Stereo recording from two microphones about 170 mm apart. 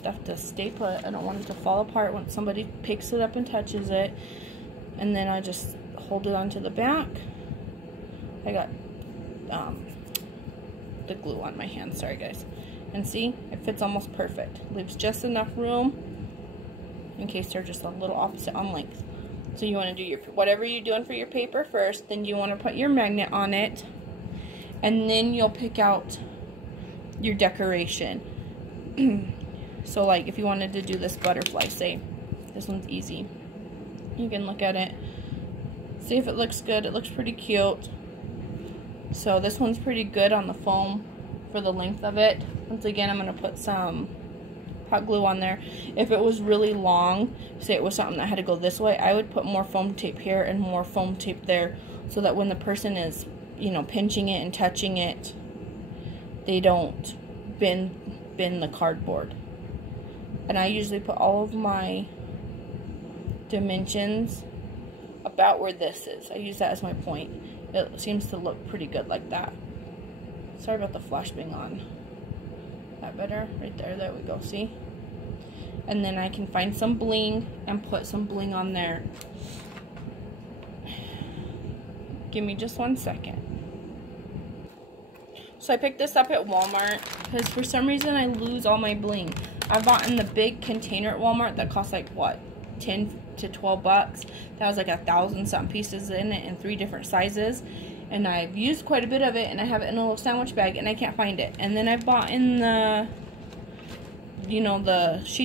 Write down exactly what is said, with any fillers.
Stuff to stay put. I don't want it to fall apart when somebody picks it up and touches it. And then I just hold it onto the back. I got um, the glue on my hand, sorry guys. And see, it fits almost perfect. Leaves just enough room in case they're just a little opposite on length. So you want to do your whatever you're doing for your paper first, then you want to put your magnet on it, and then you'll pick out your decoration. So like if you wanted to do this butterfly, say, this one's easy. You can look at it, see if it looks good. It looks pretty cute. So this one's pretty good on the foam for the length of it. Once again, I'm going to put some hot glue on there. If it was really long, say it was something that had to go this way, I would put more foam tape here and more foam tape there, so that when the person is, you know, pinching it and touching it, they don't bend, bend the cardboard. And I usually put all of my dimensions about where this is. I use that as my point. It seems to look pretty good like that. Sorry about the flash being on. That better? Right there. There we go. See? And then I can find some bling and put some bling on there. Give me just one second. So I picked this up at Walmart because for some reason I lose all my bling. I bought in the big container at Walmart that cost like what, ten to twelve bucks. That was like a thousand something pieces in it in three different sizes. And I've used quite a bit of it, and I have it in a little sandwich bag, and I can't find it. And then I bought in the, you know, the sheet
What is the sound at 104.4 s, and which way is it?
A woman's voice, 45° right (ahead or behind).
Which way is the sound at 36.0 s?
50° right (ahead or behind).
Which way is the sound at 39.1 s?
50° right (ahead or behind).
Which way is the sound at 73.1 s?
50° right (ahead or behind).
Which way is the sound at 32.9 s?
50° right (ahead or behind).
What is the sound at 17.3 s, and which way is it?
A woman's voice, 45° right (ahead or behind).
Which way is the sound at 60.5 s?
50° right (ahead or behind).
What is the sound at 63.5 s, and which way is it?
A woman's voice, 45° right (ahead or behind).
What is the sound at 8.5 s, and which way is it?
A woman's voice, 45° right (ahead or behind).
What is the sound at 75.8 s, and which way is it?
A woman's voice, 50° right (ahead or behind).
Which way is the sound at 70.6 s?
50° right (ahead or behind).